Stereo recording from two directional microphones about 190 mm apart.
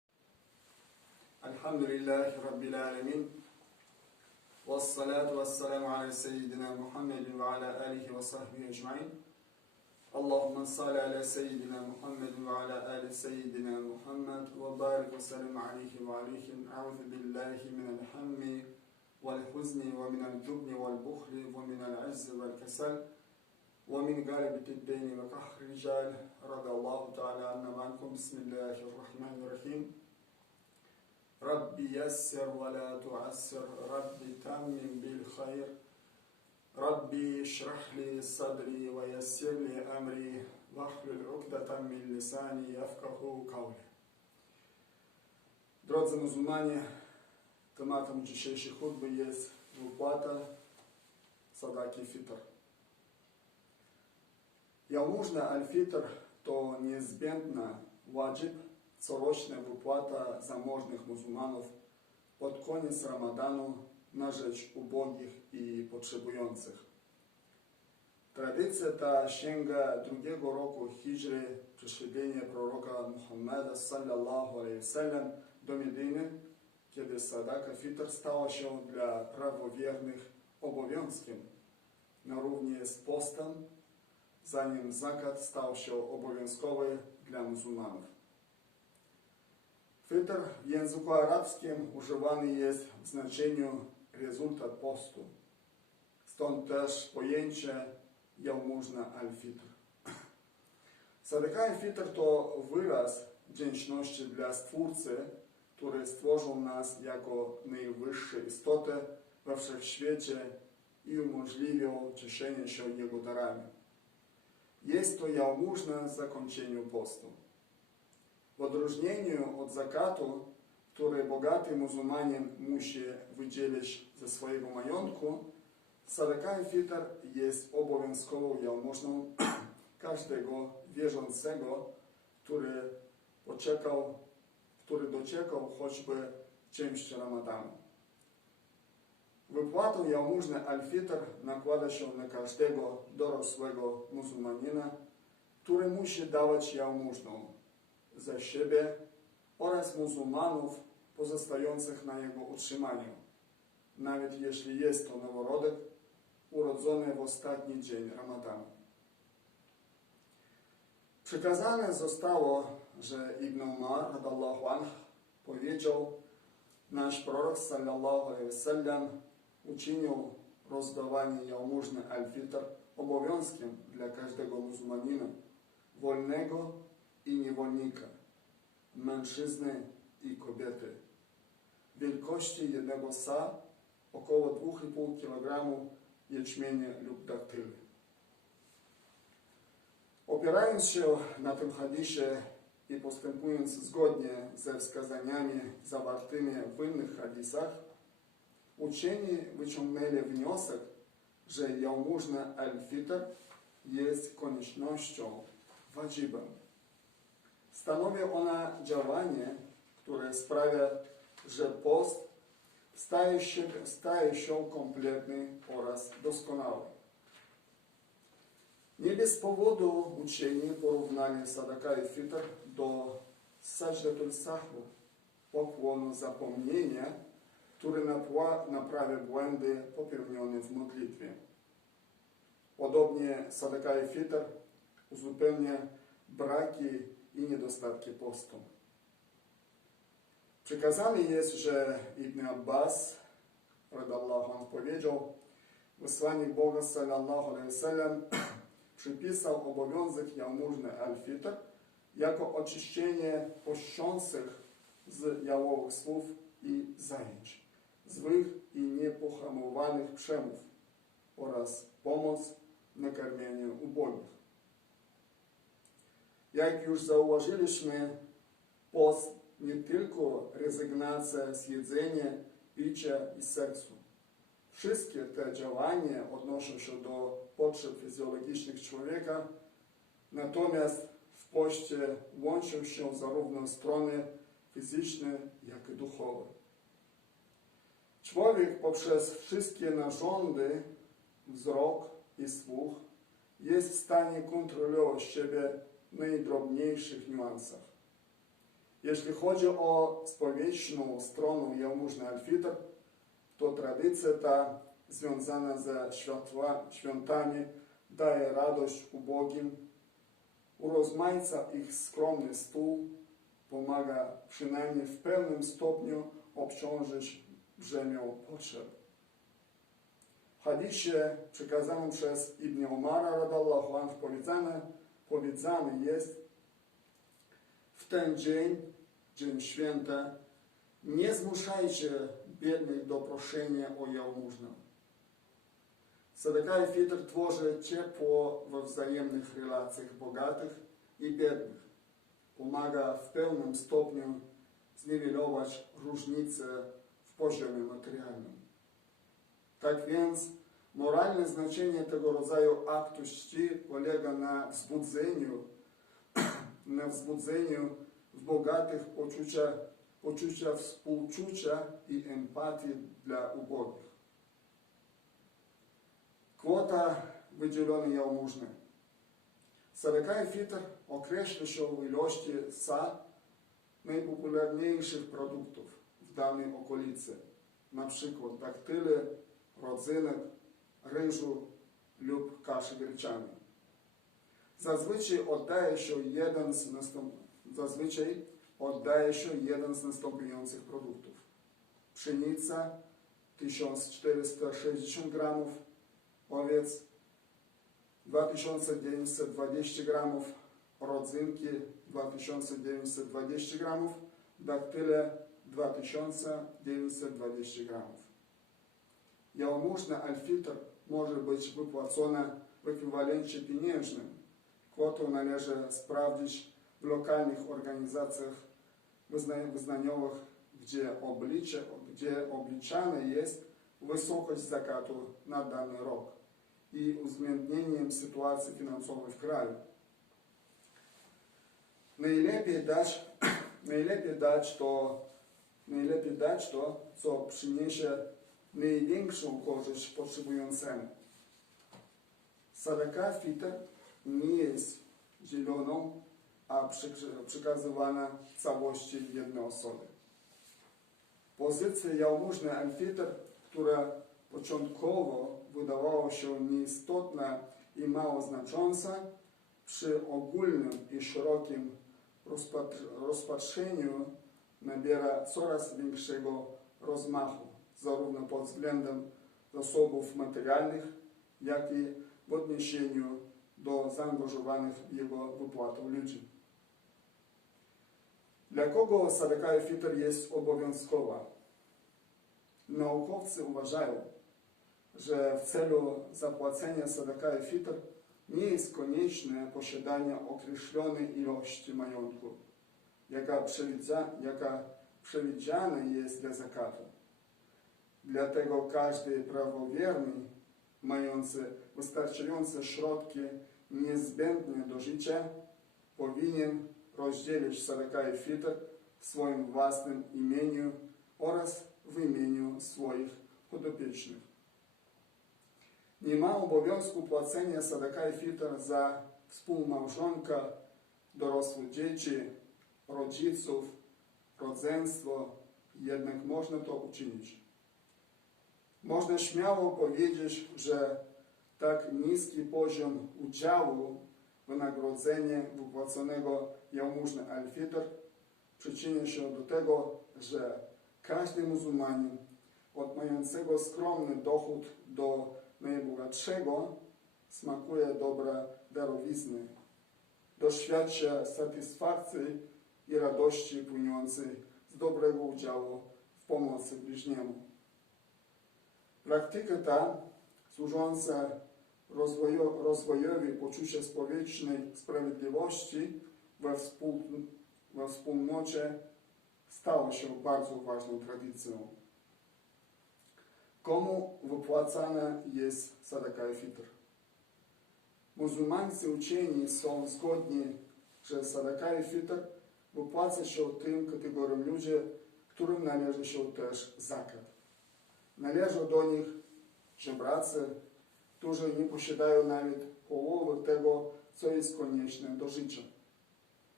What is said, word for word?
Elhamdülillahi Rabbil alemin. Vessalatu vesselamu ala seyyidina Muhammedin ve ala alihi ve sahbihi ecmain. Allahümme salli ala seyyidina Muhammedin ve ala ali seyyidina Muhammed ve barik ve sellem aleyhi ve aleyhim. Eûzu billahi minel hammi vel huzni ve minel cubni vel buhli ve minel azzi vel kesel ve min galibetid deyni ve kahri rical. Radallahu teala anna ma'akum. Bismillahirrahmanirrahim. Rabbi yessir ve la tuassir. Rabbi tammim bil hayr. Rabbi şrahli sadri ve yessirli emri vahlul ukdatan min lisani yafkahu kavli. Drodzy muzułmanie, tematem dzisiejszej hutby jest wypłata sadaki fitr. Jałmużna al-fitr to niezbędna wajib, coroczna wypłata zamożnych muzułmanów pod koniec Ramadanu na rzecz ubogich i potrzebujących. Tradycja ta sięga drugiego roku hijry, przesiedlenia proroka Muhammada sallallahu alaihi wasallam do Medyny, kiedy sadaka fitr stała się dla prawowiernych obowiązkiem, na równi z postem, zanim zakat stał się obowiązkowy dla muzułmanów. Fitr w języku arabskim używany jest w znaczeniu rezultat postu. Stąd też pojęcie jałmużna al-fitr. Sadaka al-fitr to wyraz wdzięczności dla Stwórcy, który stworzył nas jako najwyższe istoty we wszechświecie i umożliwił cieszenie się Jego darami. Jest to jałmużna zakończeniu postu. W odróżnieniu od zakatu, który bogaty muzułmanin musi wydzielić ze swojego majątku, sadaka al-fitr jest obowiązkową jałmużną każdego wierzącego, który poczekał, który doczekał choćby części Ramadanu. Wypłatę jałmużny al-fitr nakłada się na każdego dorosłego muzułmanina, który musi dawać jałmużną za siebie oraz muzułmanów pozostających na jego utrzymaniu, nawet jeśli jest to noworodek urodzony w ostatni dzień Ramadanu. Przekazane zostało, że Ibn Umar radallahu anh powiedział: nasz prorok sallallahu alaihi wasallam uczynił rozdawanie jałmużny al-fitr obowiązkiem dla każdego muzułmanina, wolnego i niewolnika, mężczyzny i kobiety, wielkości jednego sa, około dwa i pół kilograma jęczmienia lub daktylu. Opierając się na tym hadisie i postępując zgodnie ze wskazaniami zawartymi w innych hadisach, uczeni wyciągnęli wniosek, że jałmużna al-fitr jest koniecznością, wajibem. Stanowi ona działanie, które sprawia, że post staje się, staje się kompletny oraz doskonały. Nie bez powodu uczeni porównali sadaka al-fitr do sajdatul sahwu, pokłonu zapomnienia, który naprawia błędy popełnione w modlitwie. Podobnie sadaka al-fitr uzupełnia braki i niedostatki postu. Przekazane jest, że Ibn Abbas radallahu anh powiedział: wysłannik Boga sallallahu alaihi wasallam przypisał obowiązek jałmużny al-fitr jako oczyszczenie poszczących z jałowych słów i zajęć, złych i niepohamowanych przemów oraz pomoc na karmieniu ubogich. Jak już zauważyliśmy, post nie tylko rezygnacja z jedzenia, picia i seksu. Wszystkie te działania odnoszą się do potrzeb fizjologicznych człowieka, natomiast w poście łączą się zarówno strony fizyczne, jak i duchowe. Człowiek poprzez wszystkie narządy, wzrok i słuch jest w stanie kontrolować siebie w najdrobniejszych niuansach. Jeśli chodzi o społeczną stronę jałmużny Elfitr, to tradycja ta związana ze światła, świętami daje radość ubogim, urozmaica ich skromny stół, pomaga przynajmniej w pewnym stopniu obciążyć brzemią potrzeb. W hadisie przekazanym przez Ibn Umara radallahu anhu powiedziane, powiedziane jest: w ten dzień, dzień święta, nie zmuszajcie biednych do proszenia o jałmużnę. Sadaka i fitr tworzy ciepło we wzajemnych relacjach bogatych i biednych. Pomaga w pełnym stopniu zniwelować różnice w poziomie materialnym. Tak więc moralne znaczenie tego rodzaju aktu czci polega na wzbudzeniu, na wzbudzeniu w bogatych poczucia, poczucia współczucia i empatii dla ubogich. Kwota wydzielonej jałmużny. Sadaka i fitr określa się w ilości sa najpopularniejszych produktów w danej okolicy, na przykład daktyly, rodzynek, ryżu lub kaszy gryczanej. Zazwyczaj oddaje się jeden z następ... Zazwyczaj oddaje się jeden z następujących produktów: pszenica tysiąc czterysta sześćdziesiąt gramów, owiec dwa tysiące dziewięćset dwadzieścia gramów, rodzynki dwa tysiące dziewięćset dwadzieścia gramów, daktyle dwa tysiące dziewięćset dwadzieścia gramów. Jałmużna al-fitr może być wypłacona w ekwiwalencie pieniężnym. Kwotę należy sprawdzić w lokalnych organizacjach wyznaniowych, gdzie, oblicze, gdzie obliczane jest wysokość zakatu na dany rok i uwzględnieniem sytuacji finansowej w kraju. Najlepiej dać, najlepiej dać, to, najlepiej dać to, co przyniesie największą korzyść potrzebującemu. Sadaka fitr nie jest dzieloną, a przekazywana w całości jednej osobie. Pozycja jałmużny al-fitr, która początkowo wydawała się nieistotna i mało znacząca, przy ogólnym i szerokim rozpatrzeniu nabiera coraz większego rozmachu, zarówno pod względem zasobów materialnych, jak i w odniesieniu do zaangażowanych w jego wypłatę ludzi. Dla kogo sadaka i fitr jest obowiązkowa? Naukowcy uważają, że w celu zapłacenia sadaka i fitr nie jest konieczne posiadanie określonej ilości majątku, jaka, przewidzia, jaka przewidziana jest dla zakatu. Dlatego każdy prawowierny, mający wystarczające środki niezbędne do życia, powinien rozdzielić sadaka i fitr w swoim własnym imieniu oraz w imieniu swoich podopiecznych. Nie ma obowiązku płacenia sadaka i fitr za współmałżonka, dorosłe dzieci, rodziców, rodzeństwo, jednak można to uczynić. Można śmiało powiedzieć, że tak niski poziom udziału wynagrodzenia wypłaconego jałmużny al-fitr przyczynia się do tego, że każdy muzułmanin od mającego skromny dochód do najbogatszego smakuje dobra darowizny, doświadcza satysfakcji i radości płynącej z dobrego udziału w pomocy bliźniemu. Praktyka ta, służąca rozwoju, rozwojowi poczucia społecznej sprawiedliwości we, współ, we wspólnocie, stała się bardzo ważną tradycją. Komu wypłacana jest sadaka i fitr? Muzułmańscy uczeni są zgodni, że sadaka i fitr wypłaca się tym kategoriom ludzi, którym należy się też zakat. Należą do nich żebracy, którzy nie posiadają nawet połowy tego, co jest konieczne do życia.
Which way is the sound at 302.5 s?
15° left (ahead or behind).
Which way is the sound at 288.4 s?
15° left (ahead or behind).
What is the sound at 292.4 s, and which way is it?
Speech, 15° left (ahead or behind).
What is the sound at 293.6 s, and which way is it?
Speech, 15° left (ahead or behind).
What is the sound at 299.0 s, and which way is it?
Speech, 15° left (ahead or behind).